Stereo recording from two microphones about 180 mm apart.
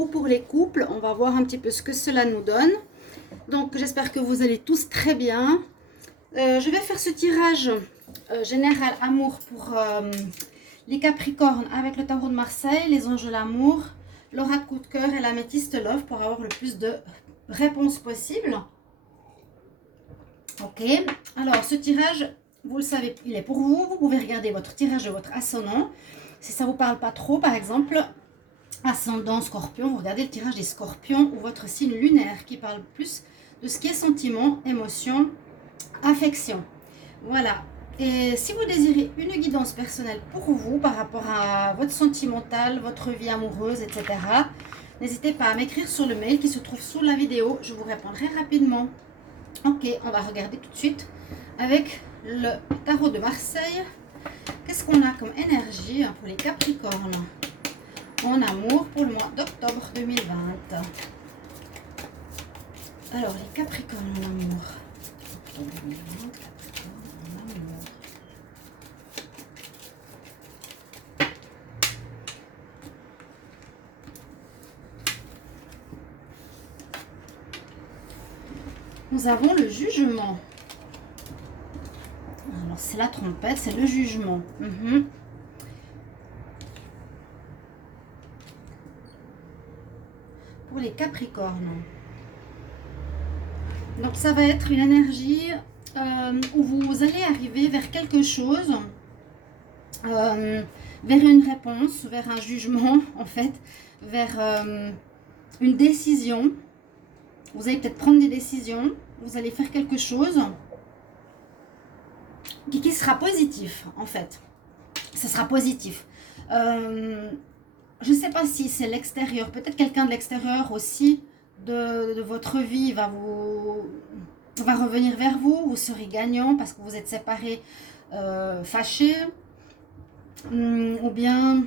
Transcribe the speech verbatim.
Pour les couples, on va voir un petit peu ce que cela nous donne. Donc j'espère que vous allez tous très bien. Euh, je vais faire ce tirage euh, général amour pour euh, les Capricornes avec le tarot de Marseille, les anges de l'amour, l'oracle coup de cœur et l'améthyste love pour avoir le plus de réponses possibles. Ok, alors ce tirage, vous le savez, il est pour vous. Vous pouvez regarder votre tirage de votre ascendant. Si ça ne vous parle pas trop, par exemple, ascendant scorpion, vous regardez le tirage des scorpions ou votre signe lunaire qui parle plus de ce qui est sentiment, émotion, affection. Voilà. Et si vous désirez une guidance personnelle pour vous par rapport à votre sentimental, votre vie amoureuse, et cetera, n'hésitez pas à m'écrire sur le mail qui se trouve sous la vidéo. Je vous répondrai rapidement. Ok, on va regarder tout de suite avec le tarot de Marseille. Qu'est-ce qu'on a comme énergie pour les Capricornes en amour pour le mois d'octobre deux mille vingt. Alors, les Capricornes en amour. Octobre deux mille vingt, Capricornes en amour. Nous avons le jugement. Alors, c'est la trompette, c'est le jugement. Mm-hmm. Pour les Capricornes. Donc ça va être une énergie euh, où vous allez arriver vers quelque chose, euh, vers une réponse, vers un jugement en fait, vers euh, une décision. Vous allez peut-être prendre des décisions, vous allez faire quelque chose qui, qui sera positif en fait. Ce sera positif. Euh, Je ne sais pas si c'est l'extérieur, peut-être quelqu'un de l'extérieur aussi de, de votre vie va, vous, va revenir vers vous, vous serez gagnant parce que vous êtes séparés, euh, fâchés, hum, ou bien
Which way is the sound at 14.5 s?
50° left (ahead or behind).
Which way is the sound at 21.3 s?
50° left (ahead or behind).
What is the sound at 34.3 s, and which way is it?
A woman's voice, 40° left (ahead or behind).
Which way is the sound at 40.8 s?
40° left (ahead or behind).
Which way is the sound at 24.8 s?
45° left (ahead or behind).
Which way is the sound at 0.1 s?
65° left (ahead or behind).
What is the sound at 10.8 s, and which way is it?
A woman's voice, 40° left (ahead or behind).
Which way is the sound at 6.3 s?
45° left (ahead or behind).